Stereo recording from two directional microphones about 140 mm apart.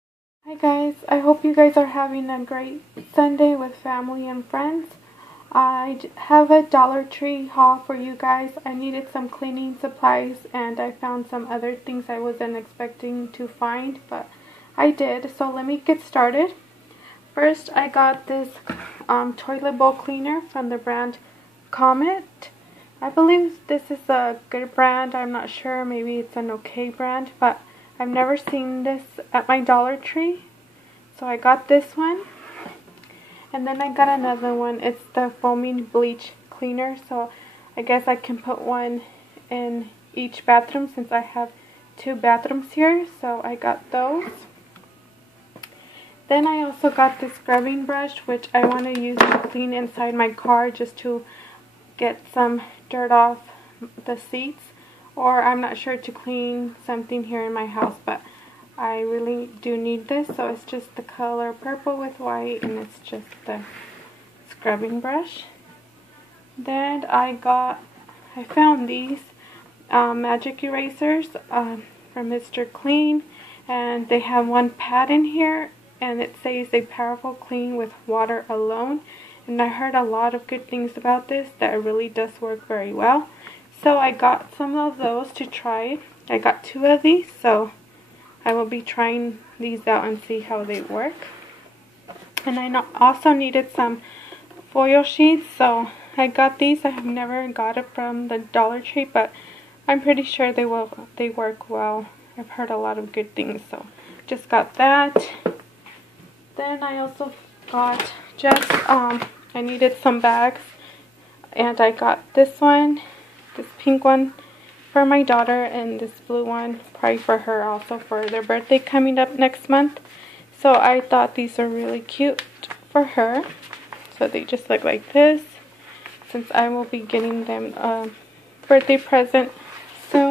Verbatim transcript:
Hi guys, I hope you guys are having a great Sunday with family and friends. I have a Dollar Tree haul for you guys. I needed some cleaning supplies and I found some other things I wasn't expecting to find, but I did. So let me get started. First, I got this um, toilet bowl cleaner from the brand Comet. I believe this is a good brand. I'm not sure. Maybe it's an okay brand, but I've never seen this at my Dollar Tree. So I got this one. And then I got another one. It's the foaming bleach cleaner. So I guess I can put one in each bathroom since I have two bathrooms here. So I got those. Then I also got this scrubbing brush, which I want to use to clean inside my car just to get some dirt off the seats. Or I'm not sure to clean something here in my house, but I really do need this. So it's just the color purple with white, and it's just the scrubbing brush. Then I got, I found these um, magic erasers um, from Mister Clean, and they have one pad in here, and it says a powerful clean with water alone. And I heard a lot of good things about this, that it really does work very well. So I got some of those to try. I got two of these, so I will be trying these out and see how they work. And I also needed some foil sheets, so I got these. I have never got it from the Dollar Tree, but I'm pretty sure they will. They work well. I've heard a lot of good things, so just got that. Then I also got just um, I needed some bags, and I got this one. This pink one for my daughter, and this blue one probably for her also for their birthday coming up next month. So I thought these are really cute for her. So they just look like this, since I will be getting them a birthday present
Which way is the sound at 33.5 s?
20° left (ahead or behind).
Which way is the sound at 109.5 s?
20° left (ahead or behind).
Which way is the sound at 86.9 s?
20° left (ahead or behind).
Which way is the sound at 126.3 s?
20° left (ahead or behind).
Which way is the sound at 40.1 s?
20° left (ahead or behind).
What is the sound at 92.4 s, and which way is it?
Speech, 15° left (ahead or behind).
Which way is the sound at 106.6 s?
35° left (ahead or behind).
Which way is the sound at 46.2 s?
25° left (ahead or behind).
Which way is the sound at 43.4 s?
20° left (ahead or behind).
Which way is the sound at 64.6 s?
20° left (ahead or behind).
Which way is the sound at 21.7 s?
15° left (ahead or behind).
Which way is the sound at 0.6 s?
20° left (ahead or behind).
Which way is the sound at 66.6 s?
15° left (ahead or behind).